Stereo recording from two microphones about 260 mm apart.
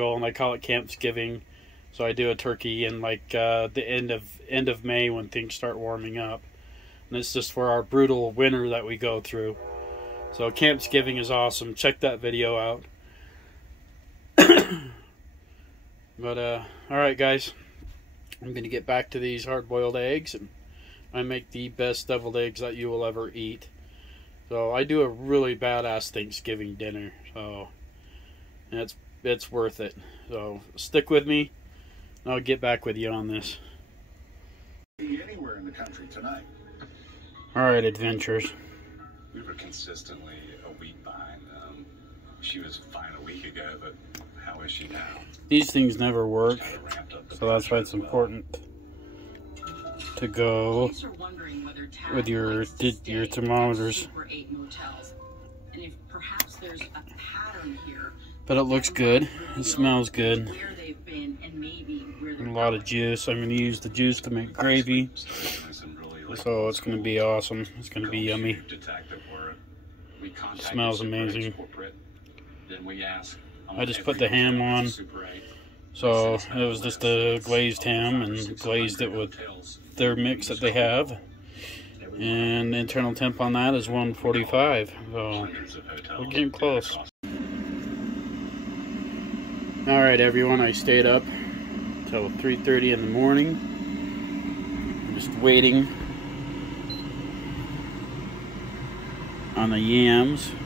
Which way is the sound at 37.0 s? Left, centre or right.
Centre.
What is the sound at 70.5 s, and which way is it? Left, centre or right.
Speech, centre.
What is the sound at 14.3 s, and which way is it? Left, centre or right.
Cough, centre.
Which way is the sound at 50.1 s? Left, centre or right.
Centre.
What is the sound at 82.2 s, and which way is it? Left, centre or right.
Speech, centre.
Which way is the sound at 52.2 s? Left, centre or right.
Centre.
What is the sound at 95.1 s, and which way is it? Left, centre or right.
Speech, centre.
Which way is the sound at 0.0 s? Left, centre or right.
Centre.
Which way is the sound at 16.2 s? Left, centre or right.
Centre.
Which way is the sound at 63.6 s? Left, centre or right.
Centre.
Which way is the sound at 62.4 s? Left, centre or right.
Centre.